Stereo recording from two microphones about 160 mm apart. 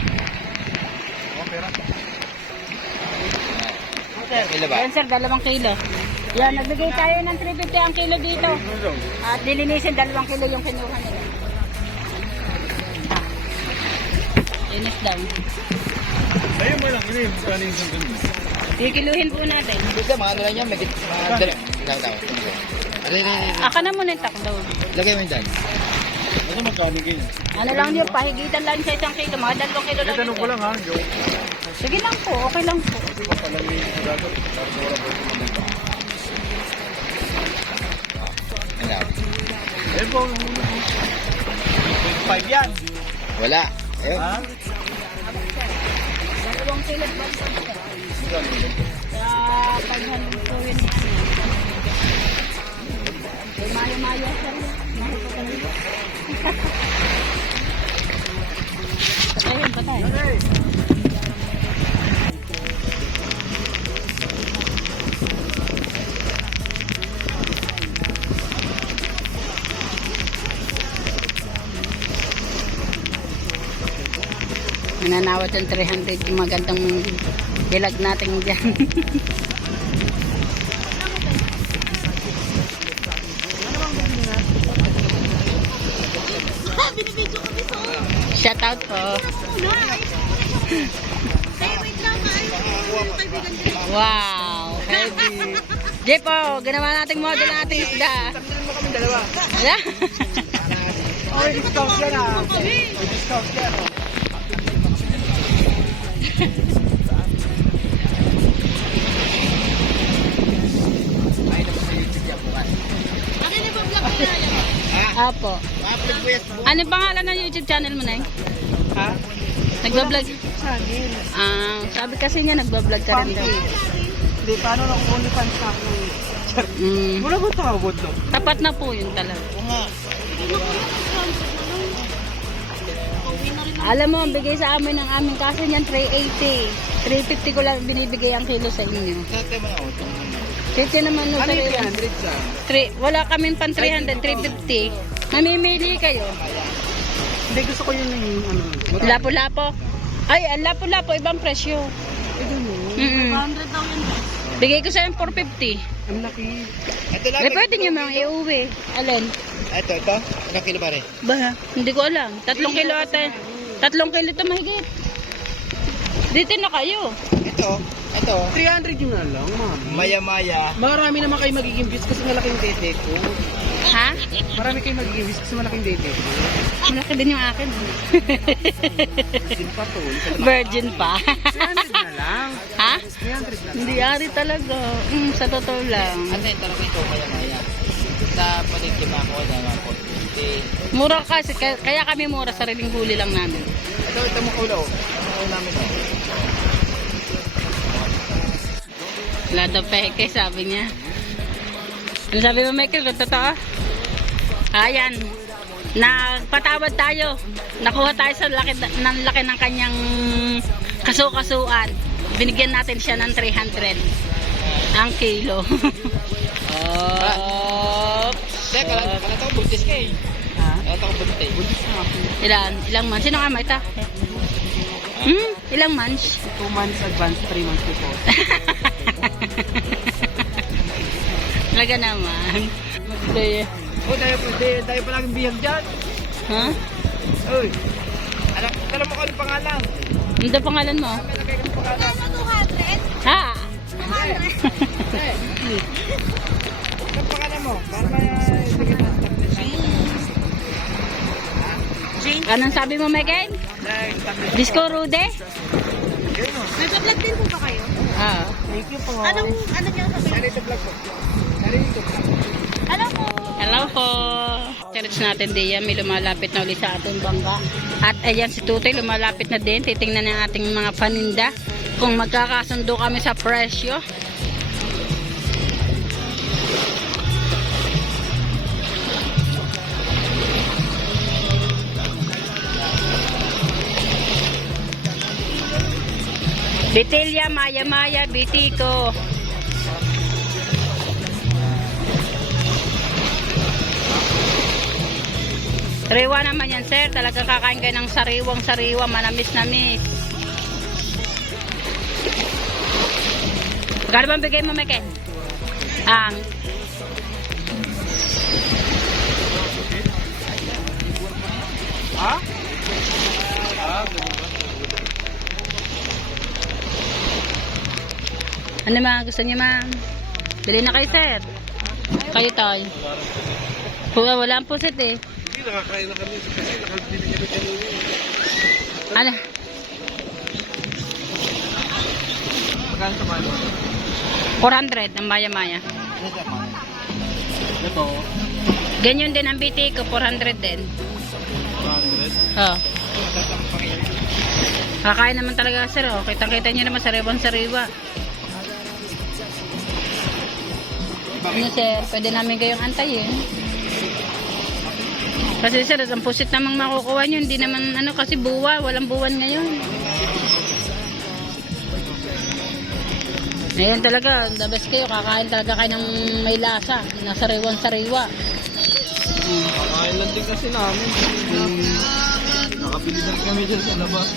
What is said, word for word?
Kilo ba? Yan sir, dalawang kilo. Yan, nagbigay tayo ng three fifty ang kilo dito. At dilinisin, dalawang kilo yung kinuha nila. Linis daw. Sa'yo mo lang, ini kanin sa ganun. Kikiluhin po natin. Dito, mga ano lang yan, may dali. Ikaw daw. Aka na muna yung takdaw. Lagay mo yung dali. Ano magkanin kayo? Ano lang yun, pahigitan lang sa isang kilo. Mga dalawang kilo lang. Tanong ko lang ha, Joe. Sige lang po, okay lang po. Kasi mapalami yung dato. Para wala po ito mamita. Eh po, five yan. Wala. Ayun. Ha? Dalawang kilo. Sa five hundred po yun yan. Mayo-mayo sir. Mahal pa talaga. Ayun pa tayo. Nananawat yung three hundred yung magandang bilag natin dyan. Shout out po. Wow, heavy. Jepo, ginawa nating model nating isda. Tanggalin mo kami dalawa. Wala? Oh, discount yan ah. Discount yan ah. Apo. Ano pangalan ng YouTube channel mo na yun? Ha? Nagbablog? Ah, sabi kasi niya nagbablog ka rin daw. Hindi, paano na kung OnlyFans na ako? Mm. Wala ba ito kabot no? Tapat na po yun talaga. Alam mo, ang bigay sa amin ng aming kaso niyan three eighty. three fifty ko lang binibigay ang kilo sa inyo. fifty naman no, ano three hundred sa? Wala kaming pan three hundred, three fifty. Mamimili kayo. Hindi, gusto ko yun yung ano. Lapo-lapo. Ay, ang lapo-lapo, ibang presyo. five hundred daw yun. Bigay ko sa yung four fifty. Ang laki. May pwede nyo mga iuwi. Alin? Ito, ito? Ilang kilo ba rin? Ba, hindi ko alam. Tatlong kilo ata. Tatlong kilo ito mahigit. Dito na kayo. Ito, ito. three hundred yun na lang, mami. Maya-maya. Marami naman kayo magiging views kasi malaking dete ko. Ha? Marami kayo magiging views kasi malaking dete ko. Malaki din yung akin. Virgin pa to. Virgin pa. three hundred na lang. Ha? three hundred na lang. Hindi ari talaga. Mm, sa totoo lang. Ano yung talaga ito, maya-maya? Sa paligid ako na mga four fifty. Mura kasi, kaya kami mura, sariling huli lang namin. Ito, ito mo kulo. Ito namin o. Wala daw peke, sabi niya. Ano sabi mo, Michael, kung totoo? Ayan. Nagpatawad tayo. Nakuha tayo sa laki, ng laki ng kanyang kasu-kasuan. Binigyan natin siya ng three hundred ang kilo. Oh. Teka, kala ko buntis ka eh. Ha? Kala ko buntis. Buntis na ako. Ilan? Ilang months? Sino nga may ita? Hmm? Ilang months? two months advance, three months before. Talaga naman. Oh, tayo, tayo pa laging bihag dyan. Ha? Uy. Alam, alam mo kung ano pangalan? Ano pangalan mo? two hundred? Ha? two hundred? Ano pangalan mo? Anong sabi mo, Megan? Disco Rude? Nag-vlog din po ba kayo? Ah. Thank you po. Anong, ano niyo sabihin? Narito vlog po. Narito vlog. Hello po. Hello po. Search natin diyan, may lumalapit na ulit sa ating bangka. At ayan si Tutoy lumalapit na din. Titingnan ng ating mga paninda kung magkakasundo kami sa presyo. Bitilya, Maya Maya, Bitiko. Sariwa naman yan, sir. Talagang kakain kayo ng sariwang sariwa. Manamis-namis. Magkano bang bigay mo, Meken? Ang ha? Ano mga gusto niyo, ma'am? Bili na kayo, sir. Kayo, Toy. Wala, wala ang pusit eh. Hindi, nakakain na kami kasi nakabili kami kanina. Ano? Magkano sa maya? four hundred ang maya-maya. Ito? Ganyan din ang B T ko, four hundred din. four hundred? Oo. Kakain naman talaga, sir. Oh. Kitang-kita nyo naman, sariwang-sariwa. Ano, sir? Pwede namin kayong antayin. Kasi, sir, ang pusit namang makukuha nyo. Hindi naman, ano, kasi buwa. Walang buwan ngayon. Ngayon talaga, the best kayo. Kakain talaga kayo ng may lasa. Nasariwan-sariwa. Hmm. Kakain lang din kasi namin. Hmm. Nakapilisan kami dyan sa labas.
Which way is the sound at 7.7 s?
30° right (ahead or behind).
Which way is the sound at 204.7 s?
5° right (ahead or behind).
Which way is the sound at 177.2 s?
Centre (ahead or behind).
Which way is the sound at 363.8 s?
15° left (ahead or behind).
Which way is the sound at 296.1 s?
10° left (ahead or behind).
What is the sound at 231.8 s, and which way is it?
Speech, 5° left (ahead or behind).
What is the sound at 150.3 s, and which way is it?
Speech, 10° left (ahead or behind).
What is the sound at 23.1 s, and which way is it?
Speech, 30° left (ahead or behind).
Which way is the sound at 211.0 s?
Centre (ahead or behind).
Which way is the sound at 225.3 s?
15° left (ahead or behind).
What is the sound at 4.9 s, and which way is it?
Speech, 20° right (ahead or behind).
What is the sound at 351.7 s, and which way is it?
Speech, 25° left (ahead or behind).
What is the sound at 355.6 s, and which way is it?
Speech, 10° left (ahead or behind).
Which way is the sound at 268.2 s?
Centre (ahead or behind).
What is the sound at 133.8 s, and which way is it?
Speech, 15° left (ahead or behind).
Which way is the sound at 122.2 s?
15° left (ahead or behind).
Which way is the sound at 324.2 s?
10° left (ahead or behind).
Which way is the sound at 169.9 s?
45° left (ahead or behind).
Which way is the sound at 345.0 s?
10° left (ahead or behind).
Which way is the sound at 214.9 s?
Centre (ahead or behind).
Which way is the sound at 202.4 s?
30° left (ahead or behind).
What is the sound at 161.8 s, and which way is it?
A man's voice, centre (ahead or behind).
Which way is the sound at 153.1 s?
15° left (ahead or behind).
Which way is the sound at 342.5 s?
30° left (ahead or behind).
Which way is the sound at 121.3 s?
Centre (ahead or behind).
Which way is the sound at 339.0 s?
5° left (ahead or behind).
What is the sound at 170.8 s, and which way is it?
A man's voice, 60° right (ahead or behind).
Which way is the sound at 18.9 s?
65° right (ahead or behind).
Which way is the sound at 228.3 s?
Centre (ahead or behind).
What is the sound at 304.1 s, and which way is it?
Speech, 10° left (ahead or behind).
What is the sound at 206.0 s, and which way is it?
Speech, 10° left (ahead or behind).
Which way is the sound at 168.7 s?
60° right (ahead or behind).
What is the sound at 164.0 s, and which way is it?
Speech, 20° left (ahead or behind).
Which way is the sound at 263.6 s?
5° left (ahead or behind).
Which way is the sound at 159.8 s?
60° left (ahead or behind).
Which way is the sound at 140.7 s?
20° left (ahead or behind).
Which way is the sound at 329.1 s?
20° left (ahead or behind).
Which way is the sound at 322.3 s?
30° left (ahead or behind).